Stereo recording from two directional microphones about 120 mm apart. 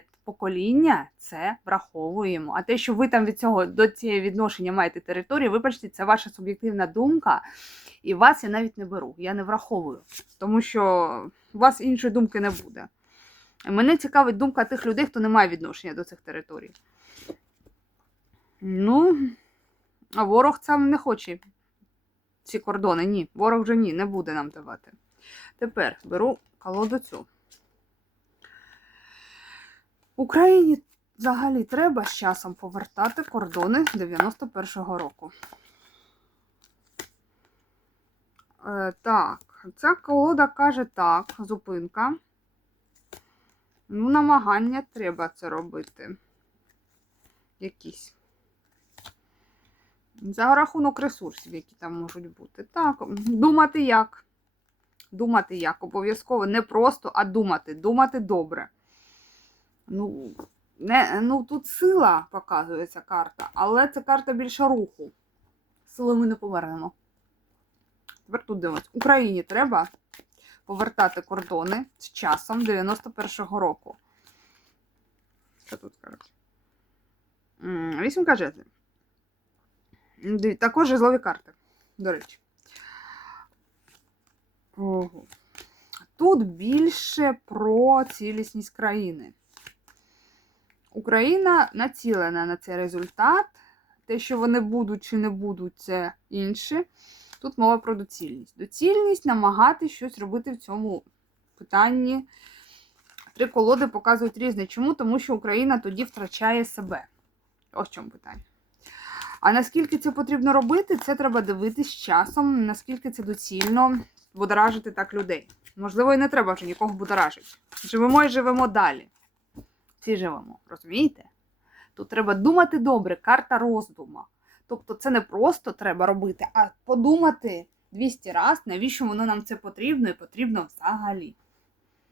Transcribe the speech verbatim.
покоління це враховуємо. А те, що ви там від цього, до цієї відношення маєте території, вибачте, це ваша суб'єктивна думка, і вас я навіть не беру, я не враховую, тому що у вас іншої думки не буде. Мене цікавить думка тих людей, хто не має відношення до цих територій. Ну, а ворог сам не хоче ці кордони, ні, ворог вже ні, не буде нам давати. Тепер беру колоду цю. Україні взагалі треба з часом повертати кордони дев'яносто першого року. Е, так, ця колода каже так, зупинка. Ну, намагання треба це робити. Якісь. За рахунок ресурсів, які там можуть бути. Так, думати як. Думати як. Обов'язково не просто, а думати. Думати добре. Ну, не, ну, тут сила показується карта, але це карта більше руху. Силу ми не повернемо. Тепер тут дивимось. Україні треба повертати кордони з часом дев'яносто першого року. Що тут кажуть? Вісім кажете. Також жезлові карти, до речі. Ого. Тут більше про цілісність країни. Україна націлена на цей результат. Те, що вони будуть чи не будуть, це інше. Тут мова про доцільність. Доцільність намагатися щось робити в цьому питанні. Три колоди показують різне. Чому? Тому що Україна тоді втрачає себе. Ось в чому питання. А наскільки це потрібно робити, це треба дивитись з часом, наскільки це доцільно будоражити так людей. Можливо, і не треба вже нікого будоражити. Живемо і живемо далі. Всі живемо, розумієте? Тут треба думати добре, карта роздума. Тобто це не просто треба робити, а подумати двісті разів, навіщо воно нам це потрібно і потрібно взагалі.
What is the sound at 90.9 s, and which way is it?
Speech, 40° right (ahead or behind).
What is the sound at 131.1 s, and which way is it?
Speech, 40° right (ahead or behind).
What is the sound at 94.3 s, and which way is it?
Speech, 30° right (ahead or behind).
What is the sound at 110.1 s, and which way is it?
Speech, 35° right (ahead or behind).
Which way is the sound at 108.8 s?
25° right (ahead or behind).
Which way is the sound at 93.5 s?
30° right (ahead or behind).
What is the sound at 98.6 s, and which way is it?
Speech, 35° right (ahead or behind).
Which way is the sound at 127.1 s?
35° right (ahead or behind).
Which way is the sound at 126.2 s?
90° right.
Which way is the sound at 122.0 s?
10° right (ahead or behind).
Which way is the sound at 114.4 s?
5° right (ahead or behind).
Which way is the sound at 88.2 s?
25° right (ahead or behind).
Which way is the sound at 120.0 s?
15° right (ahead or behind).